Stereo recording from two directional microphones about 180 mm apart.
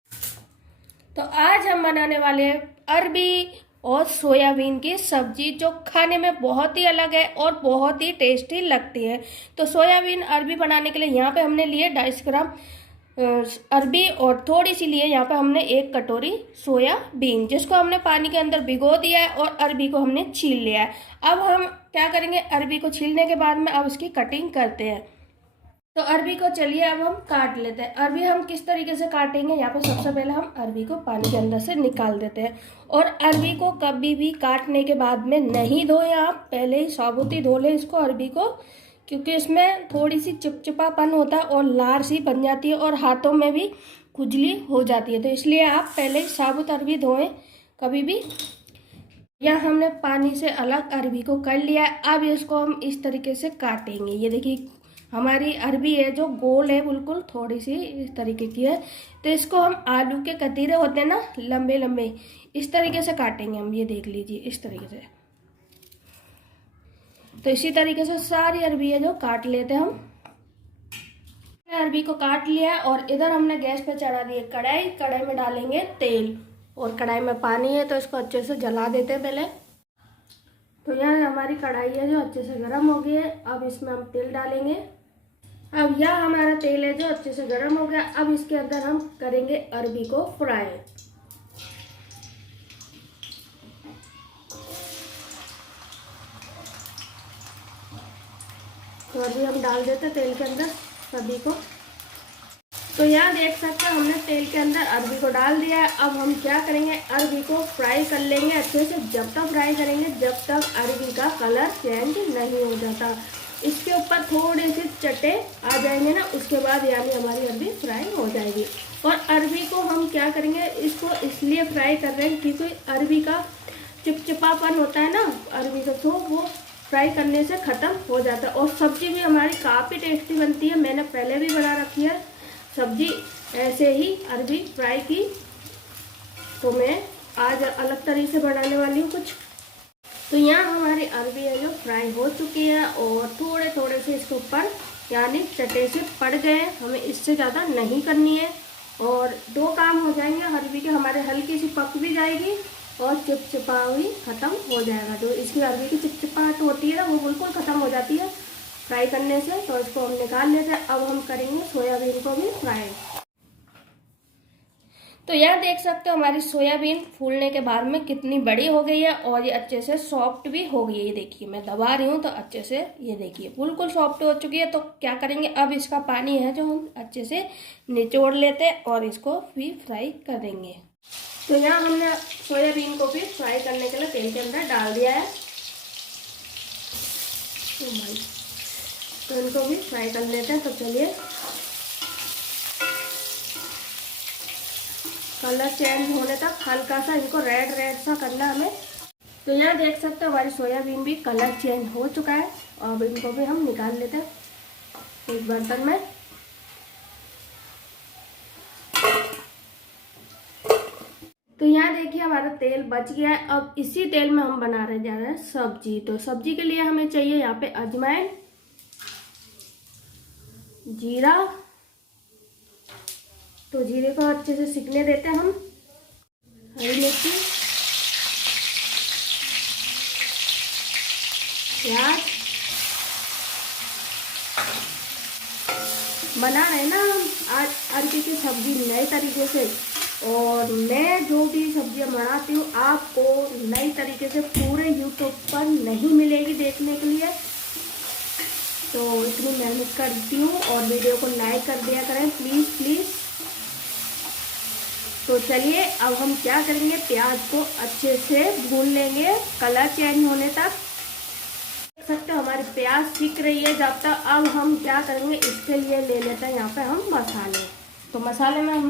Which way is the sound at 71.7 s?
55° right (ahead or behind).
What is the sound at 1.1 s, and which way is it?
A woman's voice, 65° right (ahead or behind).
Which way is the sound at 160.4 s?
50° left (ahead or behind).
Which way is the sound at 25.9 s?
65° right (ahead or behind).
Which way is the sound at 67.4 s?
50° right (ahead or behind).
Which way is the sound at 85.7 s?
50° left (ahead or behind).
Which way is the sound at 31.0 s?
55° right (ahead or behind).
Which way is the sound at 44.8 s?
45° right (ahead or behind).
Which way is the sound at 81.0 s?
50° left (ahead or behind).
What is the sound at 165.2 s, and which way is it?
A woman's voice, 60° right (ahead or behind).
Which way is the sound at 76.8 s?
25° right (ahead or behind).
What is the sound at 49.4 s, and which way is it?
A woman's voice, 60° right (ahead or behind).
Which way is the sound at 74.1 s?
40° right (ahead or behind).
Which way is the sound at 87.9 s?
50° left (ahead or behind).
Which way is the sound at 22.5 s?
50° right (ahead or behind).